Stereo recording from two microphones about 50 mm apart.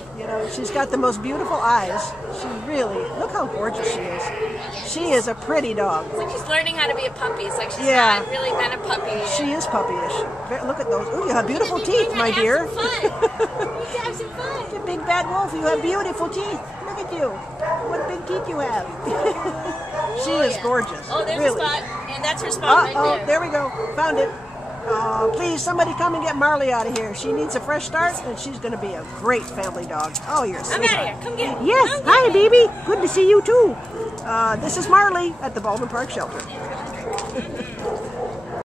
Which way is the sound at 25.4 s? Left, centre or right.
Centre.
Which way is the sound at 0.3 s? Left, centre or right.
Centre.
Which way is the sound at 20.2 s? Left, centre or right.
Centre.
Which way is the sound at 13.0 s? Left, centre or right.
Centre.